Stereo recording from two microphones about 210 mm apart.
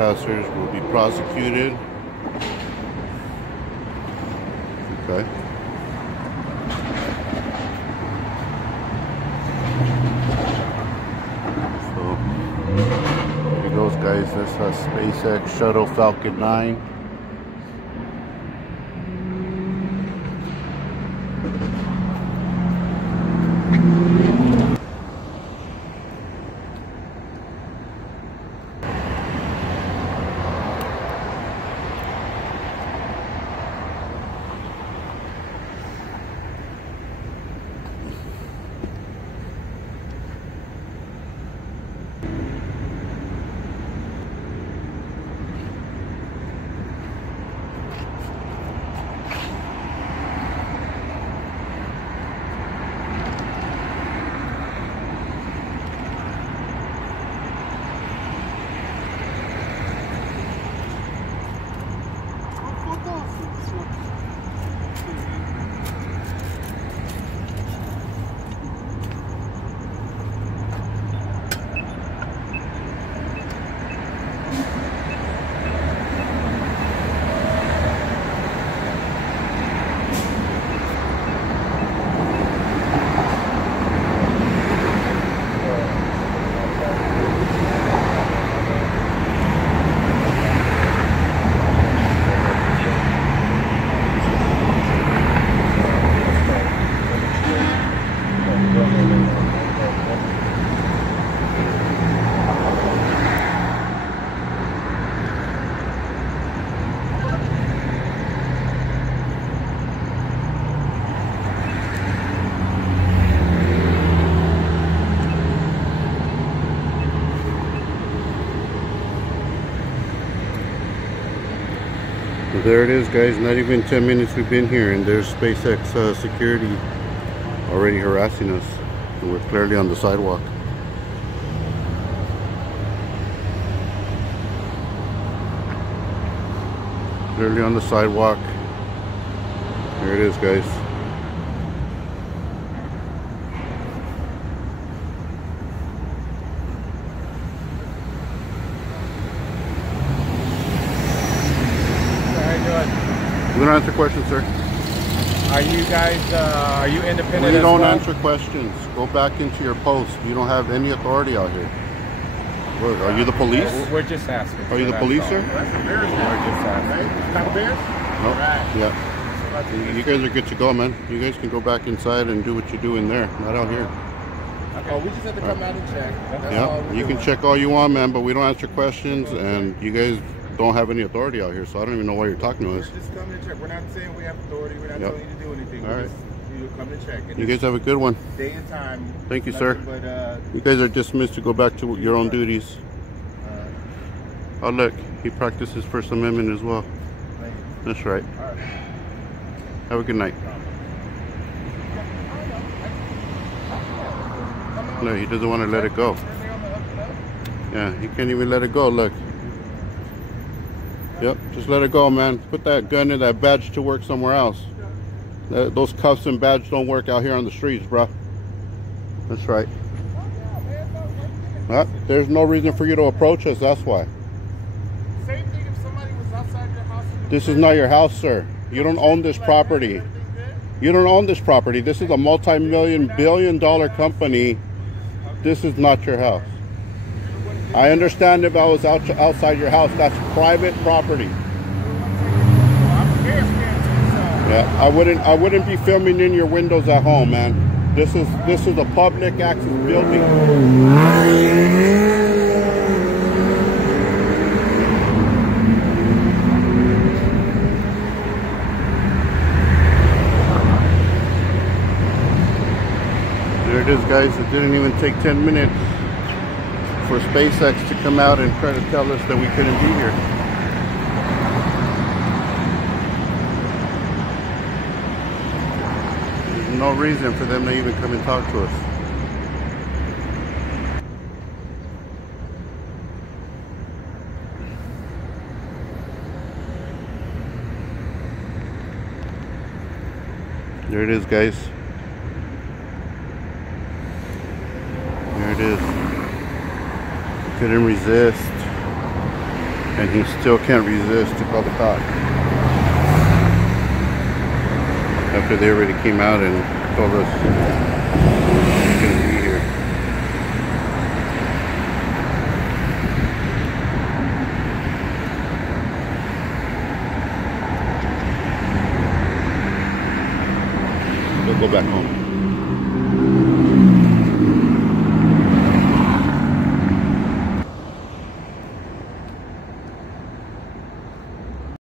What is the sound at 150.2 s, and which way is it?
Vehicle, centre (ahead or behind).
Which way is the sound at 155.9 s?
10° left (ahead or behind).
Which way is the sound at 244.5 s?
35° left (ahead or behind).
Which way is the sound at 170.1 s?
35° right (ahead or behind).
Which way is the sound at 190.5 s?
20° left (ahead or behind).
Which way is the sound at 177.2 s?
35° right (ahead or behind).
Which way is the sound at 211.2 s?
30° left (ahead or behind).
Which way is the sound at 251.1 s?
25° right (ahead or behind).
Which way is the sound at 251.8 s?
45° right (ahead or behind).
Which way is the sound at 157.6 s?
25° right (ahead or behind).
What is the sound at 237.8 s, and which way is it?
Speech, 40° left (ahead or behind).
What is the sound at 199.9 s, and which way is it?
Speech, centre (ahead or behind).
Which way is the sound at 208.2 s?
15° left (ahead or behind).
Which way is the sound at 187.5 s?
30° right (ahead or behind).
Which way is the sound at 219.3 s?
20° left (ahead or behind).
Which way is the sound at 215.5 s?
30° left (ahead or behind).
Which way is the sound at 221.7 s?
20° left (ahead or behind).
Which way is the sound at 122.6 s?
5° right (ahead or behind).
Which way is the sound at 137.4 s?
5° right (ahead or behind).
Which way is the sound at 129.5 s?
15° right (ahead or behind).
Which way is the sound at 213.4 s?
30° left (ahead or behind).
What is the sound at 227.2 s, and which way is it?
Speech, 35° left (ahead or behind).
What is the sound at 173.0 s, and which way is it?
Speech, 35° right (ahead or behind).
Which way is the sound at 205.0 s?
Centre (ahead or behind).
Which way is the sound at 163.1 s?
30° right (ahead or behind).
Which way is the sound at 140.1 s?
Centre (ahead or behind).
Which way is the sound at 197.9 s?
Centre (ahead or behind).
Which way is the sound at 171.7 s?
25° right (ahead or behind).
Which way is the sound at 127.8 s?
10° right (ahead or behind).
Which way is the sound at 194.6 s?
5° right (ahead or behind).